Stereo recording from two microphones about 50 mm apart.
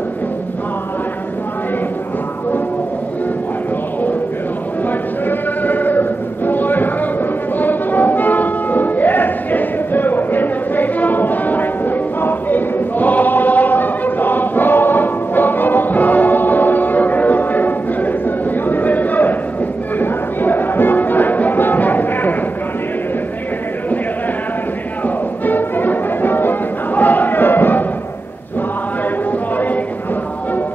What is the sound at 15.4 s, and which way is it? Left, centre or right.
Choir, left.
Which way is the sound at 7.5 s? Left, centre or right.
Left.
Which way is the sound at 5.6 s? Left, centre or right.
Left.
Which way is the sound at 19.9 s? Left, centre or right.
Left.